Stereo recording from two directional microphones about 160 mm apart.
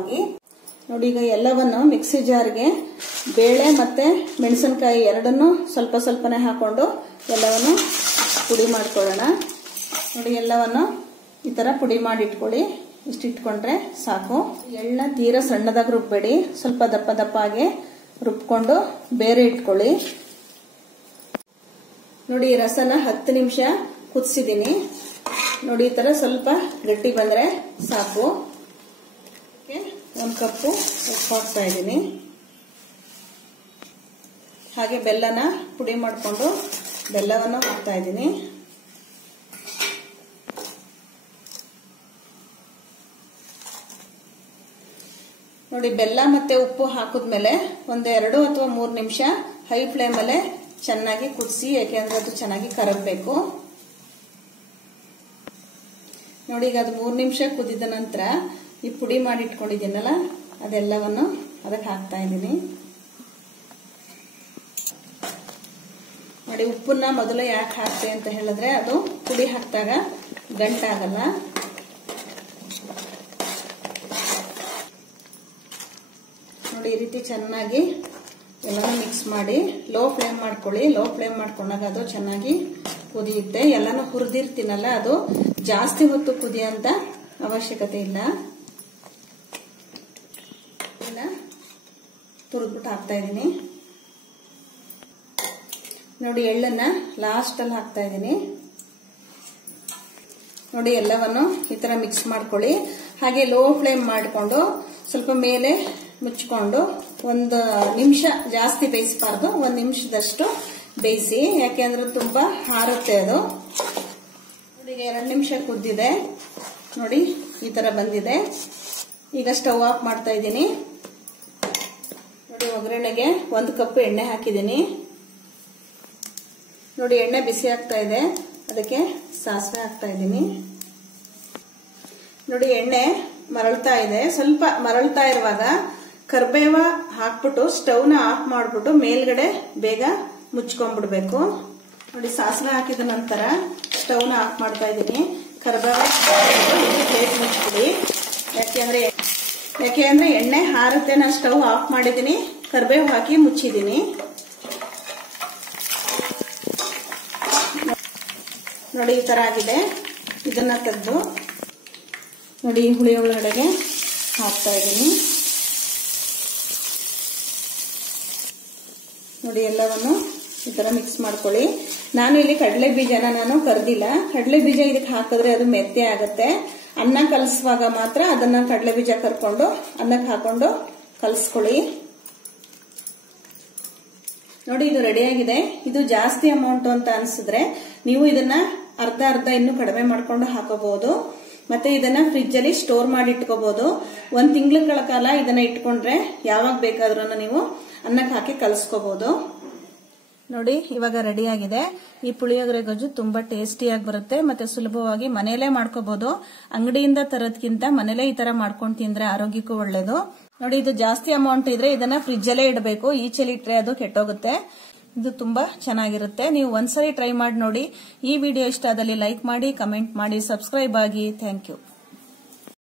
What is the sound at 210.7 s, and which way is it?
Speech, 40° left (ahead or behind).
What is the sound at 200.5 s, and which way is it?
Speech, 30° left (ahead or behind).